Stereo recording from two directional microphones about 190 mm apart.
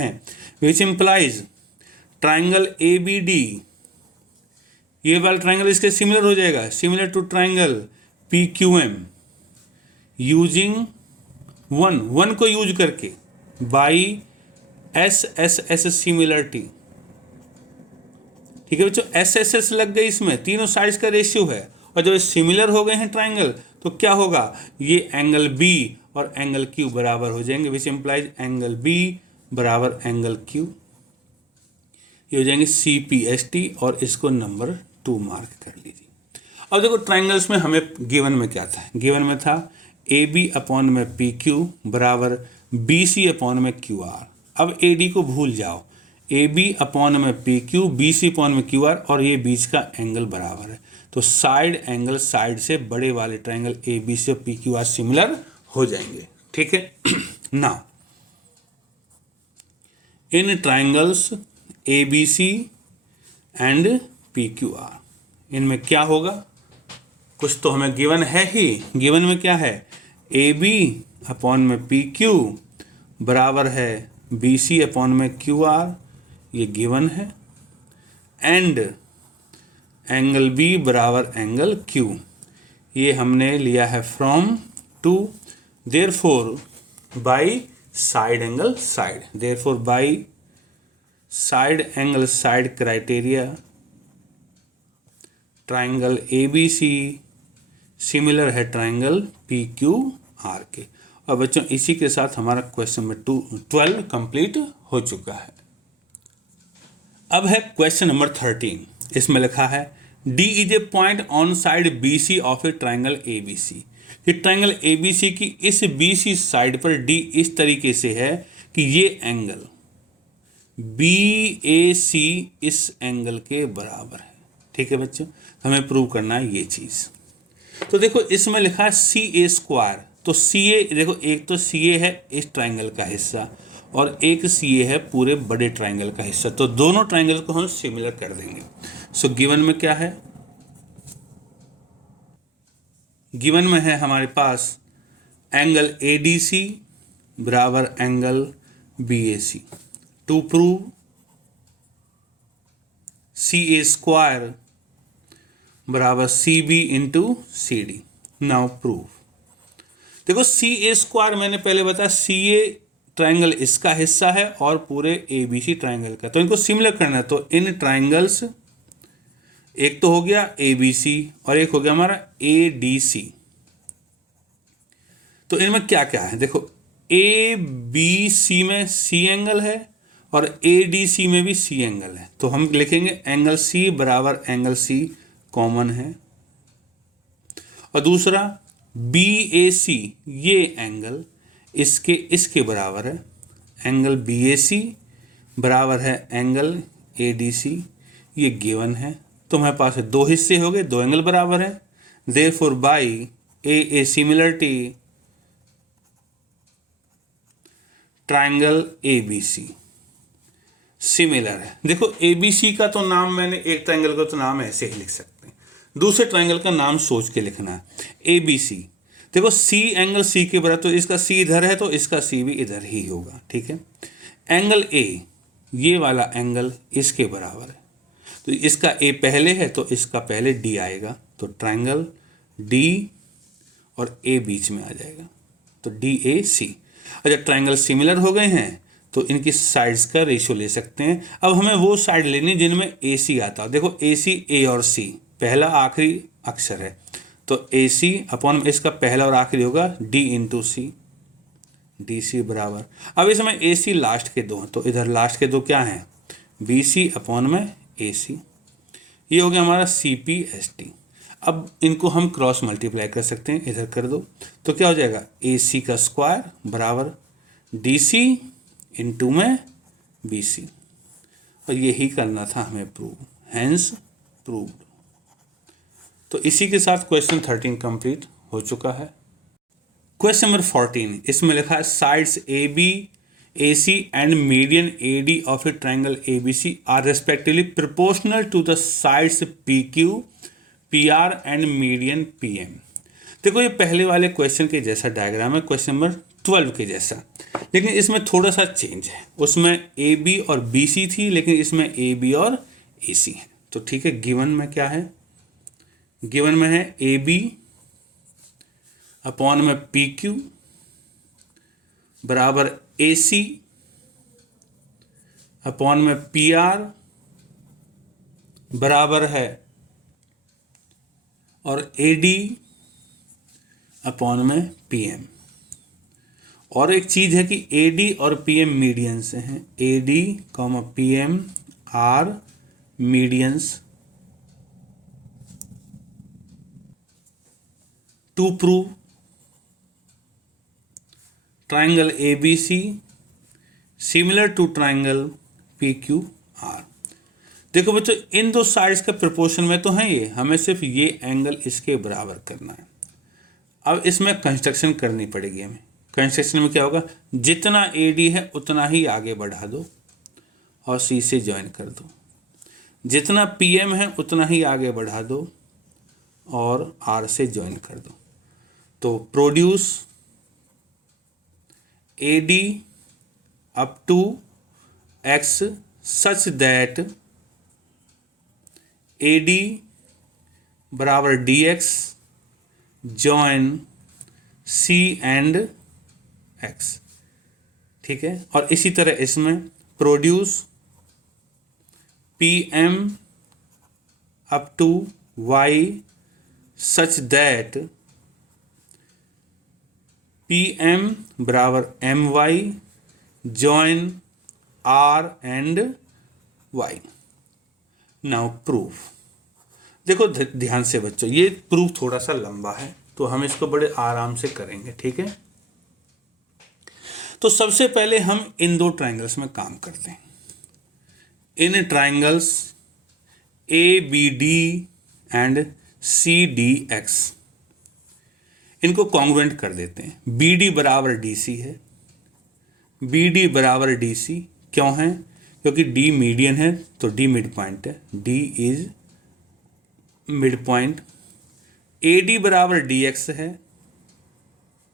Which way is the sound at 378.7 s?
50° right (ahead or behind).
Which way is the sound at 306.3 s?
55° right (ahead or behind).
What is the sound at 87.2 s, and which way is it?
Speech, 10° right (ahead or behind).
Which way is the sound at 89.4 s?
35° right (ahead or behind).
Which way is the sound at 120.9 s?
45° right (ahead or behind).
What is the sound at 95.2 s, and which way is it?
A man's voice, 45° right (ahead or behind).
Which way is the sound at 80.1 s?
45° right (ahead or behind).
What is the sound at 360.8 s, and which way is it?
Speech, 45° right (ahead or behind).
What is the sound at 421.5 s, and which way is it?
Speech, 50° right (ahead or behind).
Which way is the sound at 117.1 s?
40° right (ahead or behind).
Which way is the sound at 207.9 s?
45° right (ahead or behind).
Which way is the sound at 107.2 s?
45° right (ahead or behind).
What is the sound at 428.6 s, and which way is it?
Speech, 50° right (ahead or behind).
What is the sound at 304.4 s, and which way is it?
Speech, 55° right (ahead or behind).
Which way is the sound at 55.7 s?
15° left (ahead or behind).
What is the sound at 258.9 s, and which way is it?
Speech, 40° right (ahead or behind).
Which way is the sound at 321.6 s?
50° right (ahead or behind).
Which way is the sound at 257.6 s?
45° right (ahead or behind).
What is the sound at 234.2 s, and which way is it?
Speech, 45° right (ahead or behind).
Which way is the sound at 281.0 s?
50° right (ahead or behind).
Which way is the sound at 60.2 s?
45° right (ahead or behind).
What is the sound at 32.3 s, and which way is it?
Speech, 45° right (ahead or behind).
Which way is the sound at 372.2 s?
50° right (ahead or behind).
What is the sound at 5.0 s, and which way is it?
Speech, 45° right (ahead or behind).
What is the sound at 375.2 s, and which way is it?
Speech, 50° right (ahead or behind).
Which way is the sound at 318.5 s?
45° right (ahead or behind).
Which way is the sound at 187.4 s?
50° right (ahead or behind).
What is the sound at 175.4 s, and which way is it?
Speech, 50° right (ahead or behind).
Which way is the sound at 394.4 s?
50° right (ahead or behind).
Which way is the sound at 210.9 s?
45° right (ahead or behind).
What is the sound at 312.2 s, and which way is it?
Speech, 50° right (ahead or behind).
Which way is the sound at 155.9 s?
50° right (ahead or behind).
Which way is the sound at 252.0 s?
45° right (ahead or behind).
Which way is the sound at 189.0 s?
45° right (ahead or behind).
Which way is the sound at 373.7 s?
50° right (ahead or behind).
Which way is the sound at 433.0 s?
50° right (ahead or behind).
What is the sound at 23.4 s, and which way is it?
Speech, 40° right (ahead or behind).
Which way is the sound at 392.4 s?
50° right (ahead or behind).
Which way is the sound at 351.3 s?
45° right (ahead or behind).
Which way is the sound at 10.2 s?
45° right (ahead or behind).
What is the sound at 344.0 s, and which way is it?
Speech, 50° right (ahead or behind).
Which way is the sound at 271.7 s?
40° right (ahead or behind).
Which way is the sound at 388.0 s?
45° right (ahead or behind).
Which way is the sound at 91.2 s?
45° right (ahead or behind).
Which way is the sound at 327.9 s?
50° right (ahead or behind).